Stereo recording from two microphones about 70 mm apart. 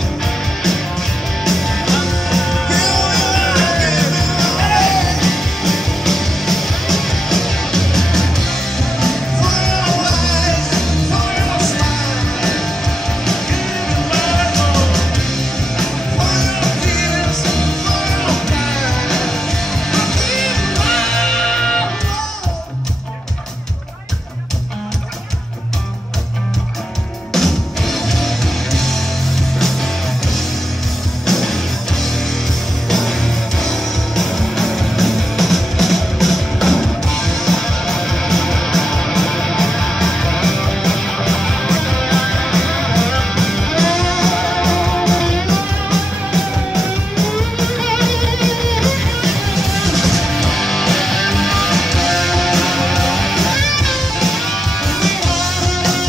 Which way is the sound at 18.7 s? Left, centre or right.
Centre.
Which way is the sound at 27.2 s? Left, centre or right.
Centre.